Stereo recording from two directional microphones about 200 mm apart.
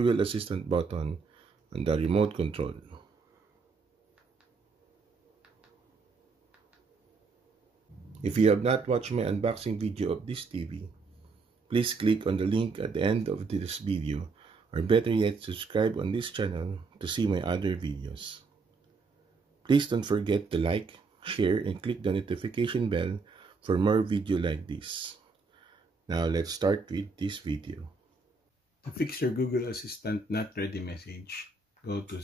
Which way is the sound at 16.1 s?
25° right (ahead or behind).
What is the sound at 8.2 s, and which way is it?
Speech, 35° right (ahead or behind).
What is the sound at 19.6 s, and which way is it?
Speech, 25° right (ahead or behind).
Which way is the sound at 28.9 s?
50° left (ahead or behind).